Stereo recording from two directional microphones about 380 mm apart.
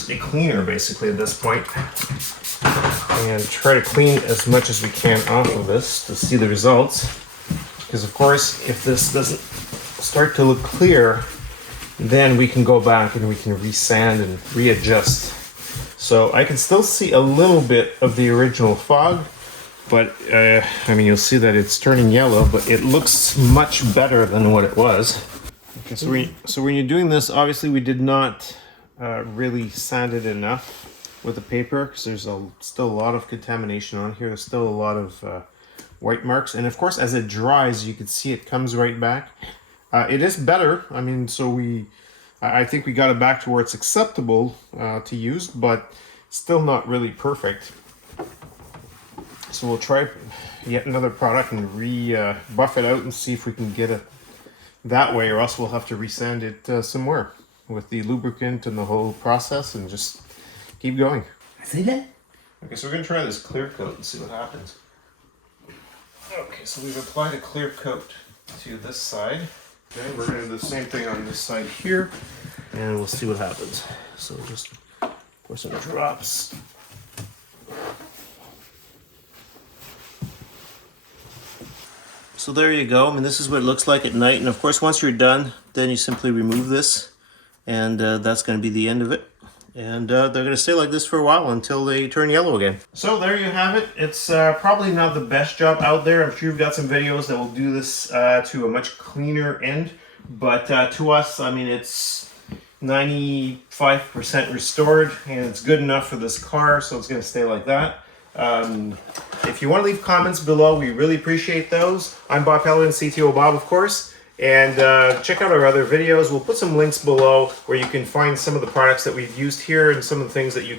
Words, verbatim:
a cleaner basically at this point, and try to clean as much as we can off of this to see the results. Because of course, if this doesn't start to look clear, then we can go back and we can resand and readjust. So I can still see a little bit of the original fog, but uh, I mean, you'll see that it's turning yellow, but it looks much better than what it was. Okay, so, we, so when you're doing this, obviously we did not uh, really sand it enough with the paper, because there's a, still a lot of contamination on here. There's still a lot of uh, white marks, and of course as it dries you can see it comes right back. Uh, it is better, I mean, so we I think we got it back to where it's acceptable uh, to use, but still not really perfect. So we'll try yet another product and re uh, buff it out and see if we can get it that way, or else we'll have to resand it uh, some more with the lubricant and the whole process and just keep going. See that? Okay, so we're gonna try this clear coat and see what happens. Okay, so we've applied a clear coat to this side. Okay, we're gonna do the same thing on this side here, and we'll see what happens. So just pour some drops. So there you go. I mean, this is what it looks like at night, and of course once you're done, then you simply remove this, and uh, that's going to be the end of it. And uh, they're going to stay like this for a while until they turn yellow again. So there you have it. It's uh, probably not the best job out there. I'm sure you've got some videos that will do this uh, to a much cleaner end, but uh, to us, I mean, it's ninety-five percent restored, and it's good enough for this car, so it's going to stay like that. Um, if you want to leave comments below, we really appreciate those. I'm Bob Pellerin, C T O Bob, of course. And uh, check out our other videos. We'll put some links below where you can find some of the products that we've used here and some of the things that you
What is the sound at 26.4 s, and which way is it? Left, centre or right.
Speech, centre.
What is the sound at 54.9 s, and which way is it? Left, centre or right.
Speech, centre.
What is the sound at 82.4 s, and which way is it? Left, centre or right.
Speech, centre.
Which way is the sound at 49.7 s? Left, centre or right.
Centre.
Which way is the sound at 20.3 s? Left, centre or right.
Centre.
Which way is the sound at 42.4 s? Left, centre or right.
Centre.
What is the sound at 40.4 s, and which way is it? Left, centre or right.
Speech, centre.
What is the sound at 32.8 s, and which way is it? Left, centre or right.
Speech, centre.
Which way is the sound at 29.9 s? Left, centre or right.
Centre.